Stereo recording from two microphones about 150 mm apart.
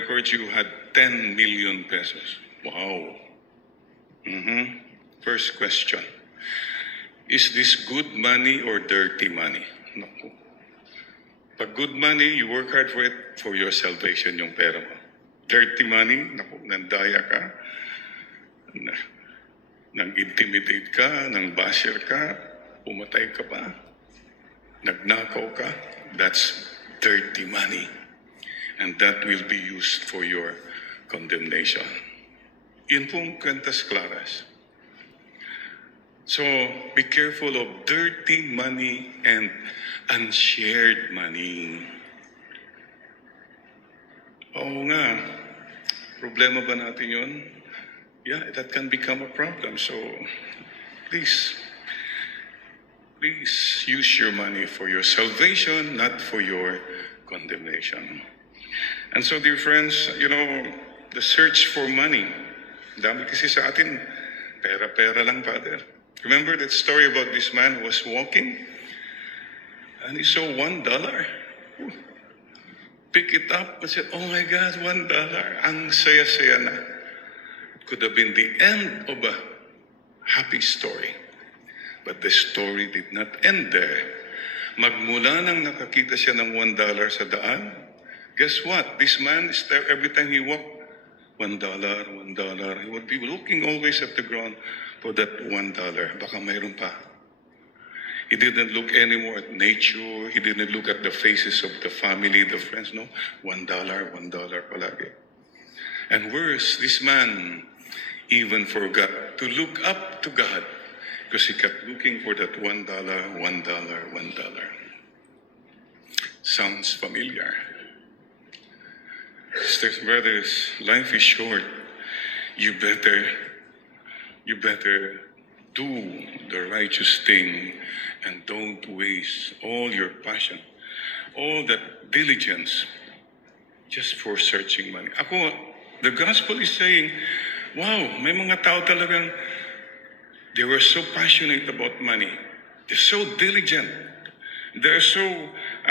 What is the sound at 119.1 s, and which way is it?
A man's voice, 40° right (ahead or behind).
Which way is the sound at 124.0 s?
45° right (ahead or behind).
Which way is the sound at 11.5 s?
40° right (ahead or behind).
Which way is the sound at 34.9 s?
40° right (ahead or behind).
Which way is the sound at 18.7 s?
45° right (ahead or behind).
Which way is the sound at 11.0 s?
45° right (ahead or behind).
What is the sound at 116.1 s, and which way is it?
Speech, 40° right (ahead or behind).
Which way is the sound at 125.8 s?
45° right (ahead or behind).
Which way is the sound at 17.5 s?
45° right (ahead or behind).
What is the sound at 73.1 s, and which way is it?
A man's voice, 45° right (ahead or behind).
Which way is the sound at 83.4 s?
40° right (ahead or behind).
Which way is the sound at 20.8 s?
45° right (ahead or behind).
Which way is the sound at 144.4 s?
50° right (ahead or behind).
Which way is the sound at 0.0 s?
45° right (ahead or behind).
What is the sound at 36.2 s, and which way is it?
A man's voice, 40° right (ahead or behind).